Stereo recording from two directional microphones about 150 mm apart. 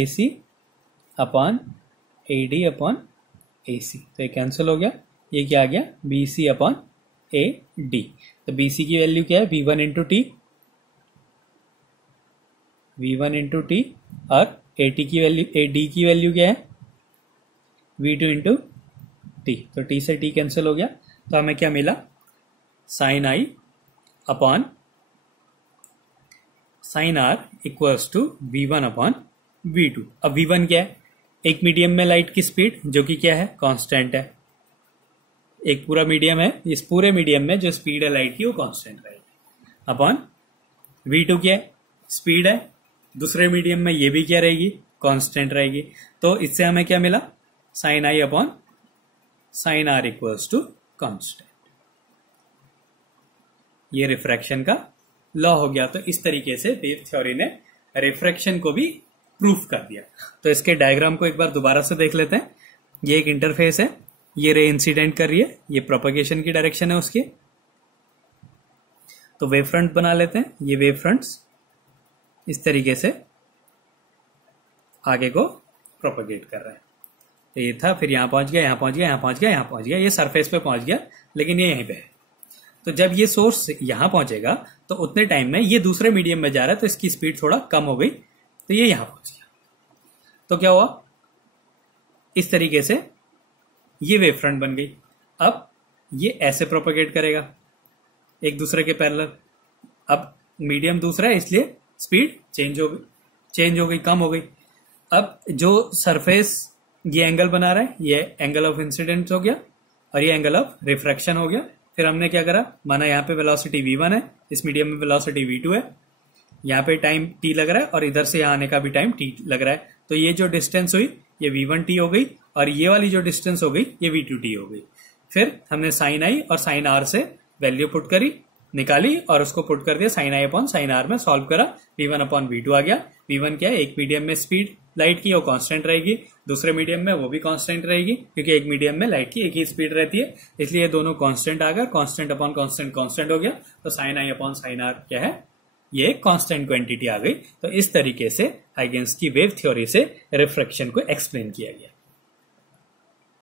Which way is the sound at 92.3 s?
70° right (ahead or behind).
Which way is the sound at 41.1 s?
50° right (ahead or behind).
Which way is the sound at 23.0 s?
60° right (ahead or behind).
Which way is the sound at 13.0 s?
40° right (ahead or behind).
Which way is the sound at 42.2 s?
65° right (ahead or behind).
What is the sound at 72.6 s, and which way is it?
Speech, 90° right.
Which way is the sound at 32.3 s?
60° right (ahead or behind).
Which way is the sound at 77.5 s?
75° right (ahead or behind).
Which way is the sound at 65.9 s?
75° right (ahead or behind).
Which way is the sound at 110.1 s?
70° right (ahead or behind).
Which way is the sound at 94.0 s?
65° right (ahead or behind).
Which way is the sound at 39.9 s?
65° right (ahead or behind).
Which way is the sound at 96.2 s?
65° right (ahead or behind).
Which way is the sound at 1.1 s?
40° right (ahead or behind).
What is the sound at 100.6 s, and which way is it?
Speech, 70° right (ahead or behind).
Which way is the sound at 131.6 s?
60° right (ahead or behind).